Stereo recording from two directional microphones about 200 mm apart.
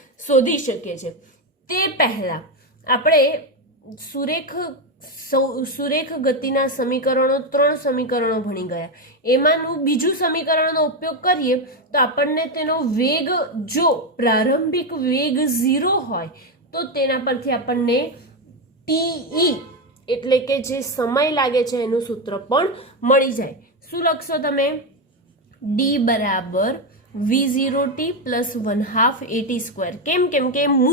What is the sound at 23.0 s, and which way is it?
A woman's voice, 40° left (ahead or behind).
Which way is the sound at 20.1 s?
20° left (ahead or behind).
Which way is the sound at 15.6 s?
45° left (ahead or behind).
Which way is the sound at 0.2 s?
40° left (ahead or behind).